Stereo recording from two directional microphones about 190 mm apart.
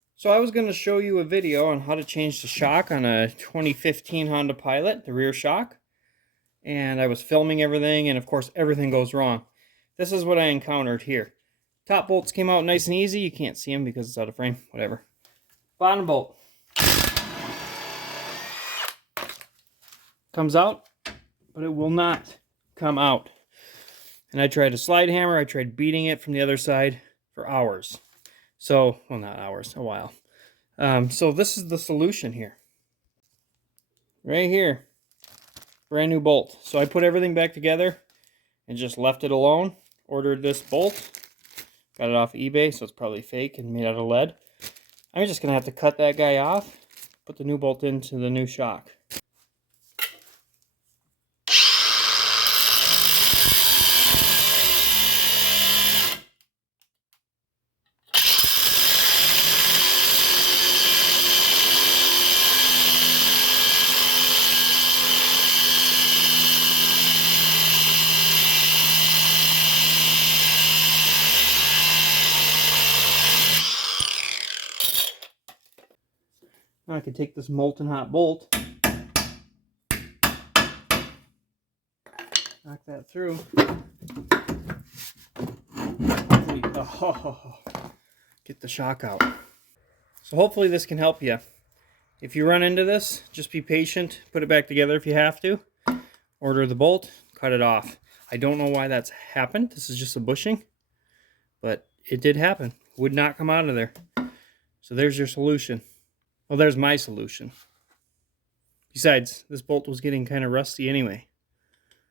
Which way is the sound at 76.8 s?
25° right (ahead or behind).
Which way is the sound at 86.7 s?
40° right (ahead or behind).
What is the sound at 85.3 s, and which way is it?
Wood, 10° right (ahead or behind).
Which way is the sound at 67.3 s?
5° right (ahead or behind).